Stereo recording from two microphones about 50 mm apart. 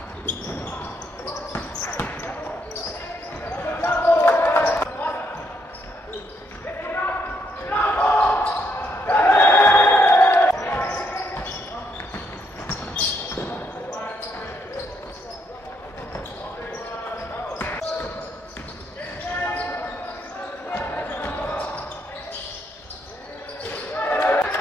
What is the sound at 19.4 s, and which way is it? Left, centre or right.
Basketball bounce, left.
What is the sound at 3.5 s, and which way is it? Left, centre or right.
Basketball bounce, left.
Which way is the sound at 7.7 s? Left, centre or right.
Left.